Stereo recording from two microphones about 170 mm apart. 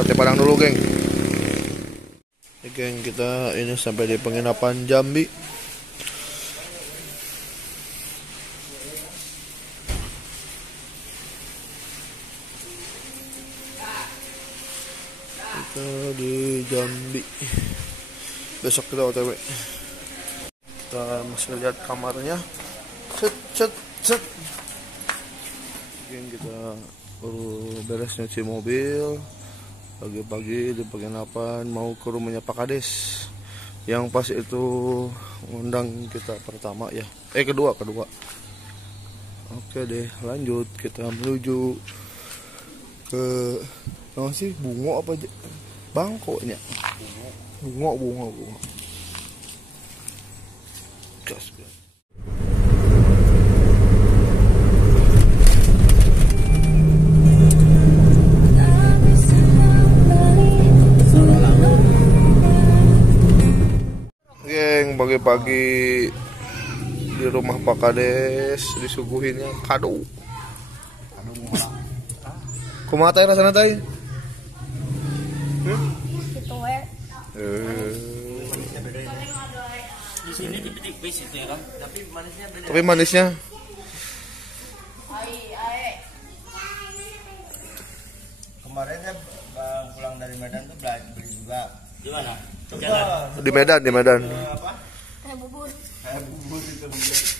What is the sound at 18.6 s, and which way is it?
Speech, centre (ahead or behind).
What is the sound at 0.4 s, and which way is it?
Speech, 5° left (ahead or behind).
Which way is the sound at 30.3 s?
5° left (ahead or behind).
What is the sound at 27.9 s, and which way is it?
Speech, 10° left (ahead or behind).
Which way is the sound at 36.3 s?
5° right (ahead or behind).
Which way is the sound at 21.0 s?
Centre (ahead or behind).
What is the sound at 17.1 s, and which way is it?
Speech, 10° left (ahead or behind).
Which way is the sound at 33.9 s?
Centre (ahead or behind).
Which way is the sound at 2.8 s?
Centre (ahead or behind).